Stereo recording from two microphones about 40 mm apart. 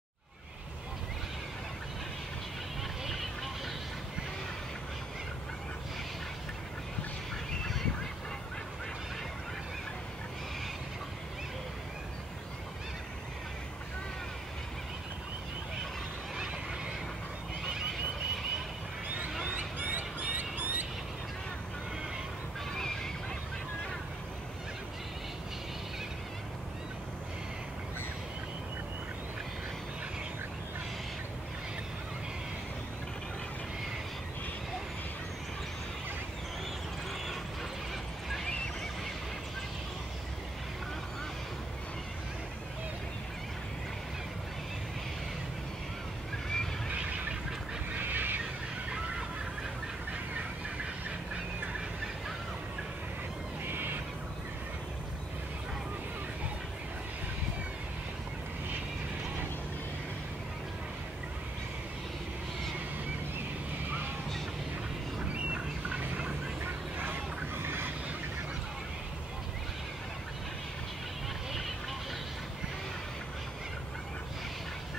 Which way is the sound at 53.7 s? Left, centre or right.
Right.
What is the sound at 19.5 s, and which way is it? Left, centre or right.
Bird, right.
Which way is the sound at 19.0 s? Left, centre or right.
Right.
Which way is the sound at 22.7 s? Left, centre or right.
Centre.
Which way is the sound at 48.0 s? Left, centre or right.
Right.